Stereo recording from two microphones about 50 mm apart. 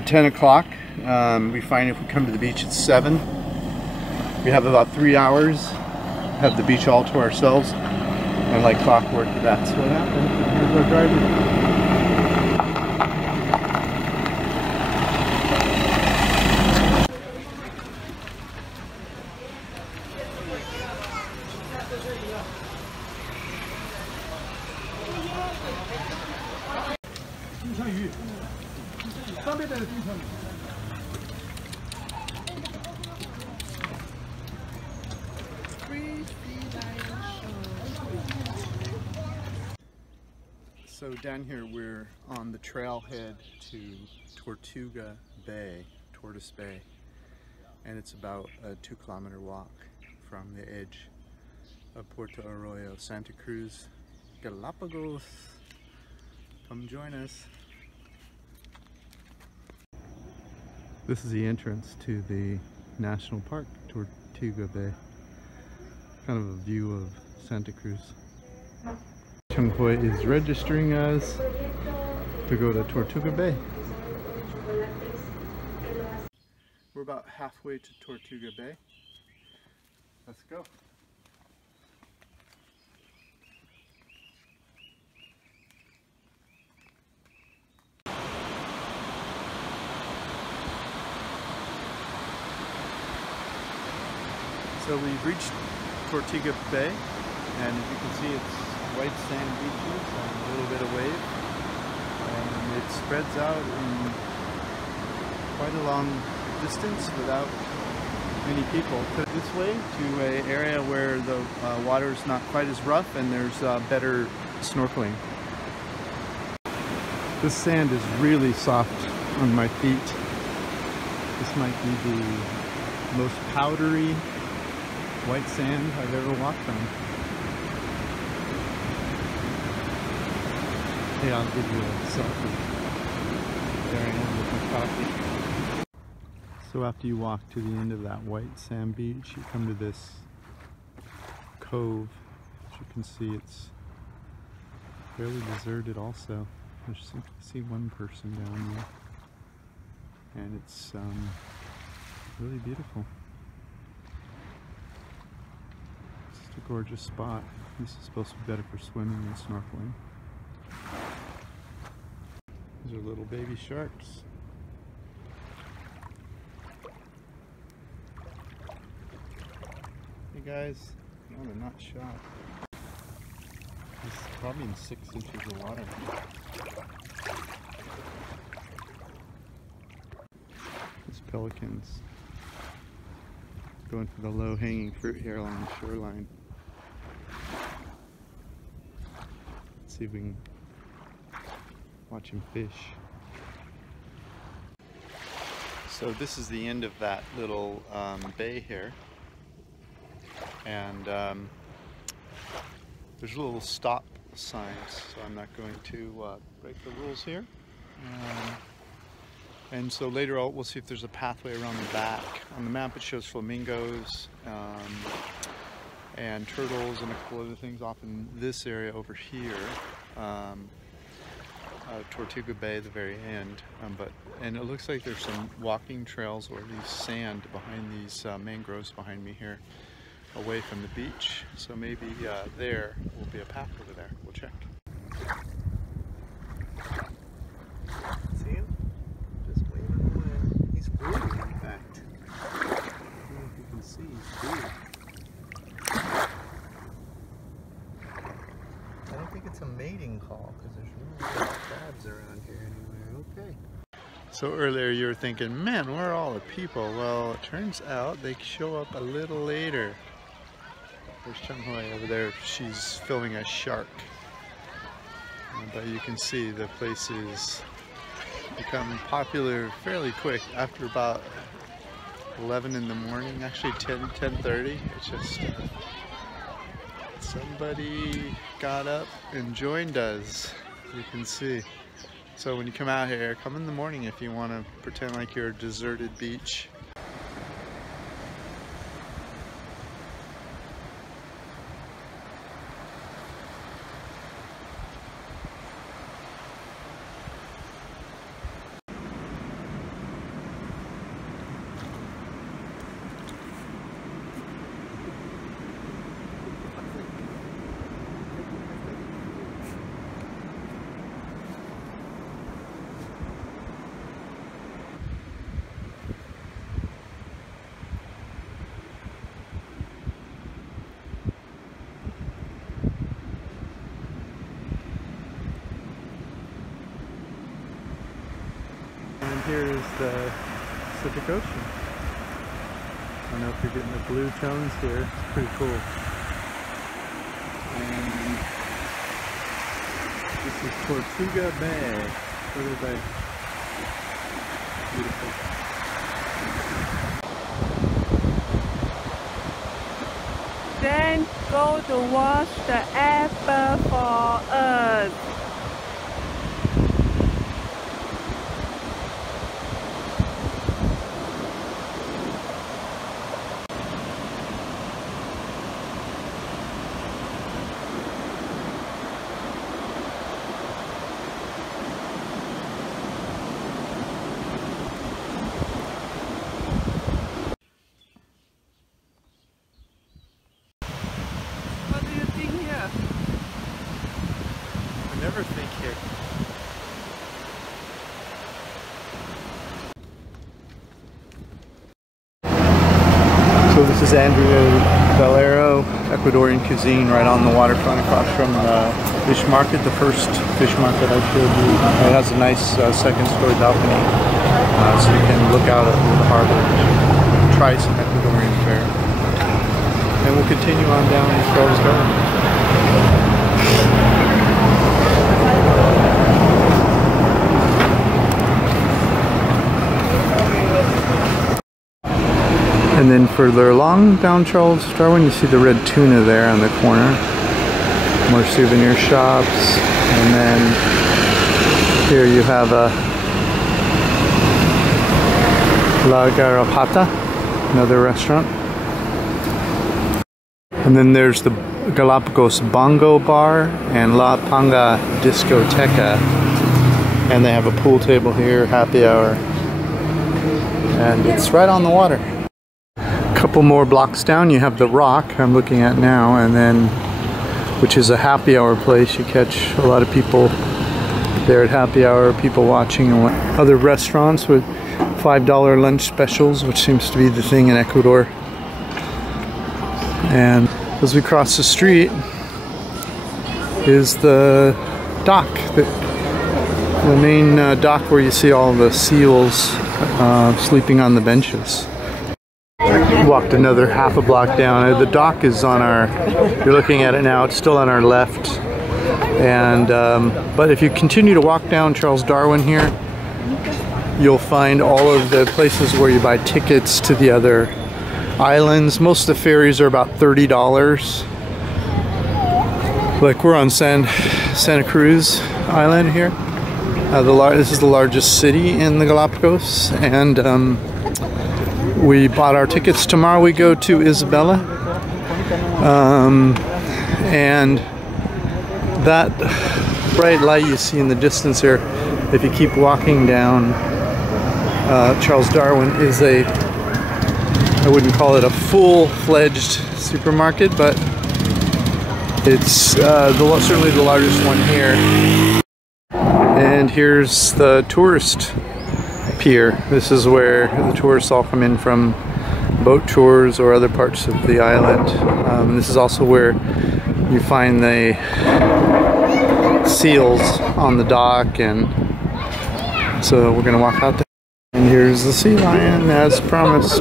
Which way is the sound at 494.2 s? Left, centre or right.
Centre.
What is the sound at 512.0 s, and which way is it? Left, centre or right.
Speech, centre.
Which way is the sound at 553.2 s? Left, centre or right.
Centre.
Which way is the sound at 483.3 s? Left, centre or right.
Centre.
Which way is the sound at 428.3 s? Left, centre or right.
Centre.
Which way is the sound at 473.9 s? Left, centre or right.
Centre.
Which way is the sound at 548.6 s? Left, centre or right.
Left.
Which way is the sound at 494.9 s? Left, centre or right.
Right.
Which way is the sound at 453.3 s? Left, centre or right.
Centre.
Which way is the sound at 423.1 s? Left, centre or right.
Centre.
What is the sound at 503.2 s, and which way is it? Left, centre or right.
Speech, centre.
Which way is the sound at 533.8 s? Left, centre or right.
Right.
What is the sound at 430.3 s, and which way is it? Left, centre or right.
Vehicle, centre.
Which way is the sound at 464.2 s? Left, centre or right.
Centre.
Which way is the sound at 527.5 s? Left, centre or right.
Right.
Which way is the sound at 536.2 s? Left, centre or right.
Left.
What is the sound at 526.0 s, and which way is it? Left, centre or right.
Speech, centre.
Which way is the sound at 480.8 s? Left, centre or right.
Centre.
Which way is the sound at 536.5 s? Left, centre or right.
Centre.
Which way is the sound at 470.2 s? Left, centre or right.
Centre.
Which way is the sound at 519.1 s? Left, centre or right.
Centre.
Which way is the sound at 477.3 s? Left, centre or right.
Centre.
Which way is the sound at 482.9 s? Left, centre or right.
Left.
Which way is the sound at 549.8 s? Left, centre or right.
Centre.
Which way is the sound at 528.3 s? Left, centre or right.
Centre.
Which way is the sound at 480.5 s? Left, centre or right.
Centre.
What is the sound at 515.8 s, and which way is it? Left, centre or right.
Speech, centre.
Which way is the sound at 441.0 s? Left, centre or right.
Centre.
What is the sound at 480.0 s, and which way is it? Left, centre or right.
Speech, centre.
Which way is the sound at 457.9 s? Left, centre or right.
Centre.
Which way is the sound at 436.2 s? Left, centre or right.
Centre.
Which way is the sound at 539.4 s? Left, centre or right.
Centre.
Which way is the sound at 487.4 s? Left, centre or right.
Centre.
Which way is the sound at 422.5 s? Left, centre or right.
Centre.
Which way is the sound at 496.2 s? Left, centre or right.
Centre.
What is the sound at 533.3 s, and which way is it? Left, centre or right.
Speech, right.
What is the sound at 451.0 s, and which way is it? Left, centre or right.
Speech, centre.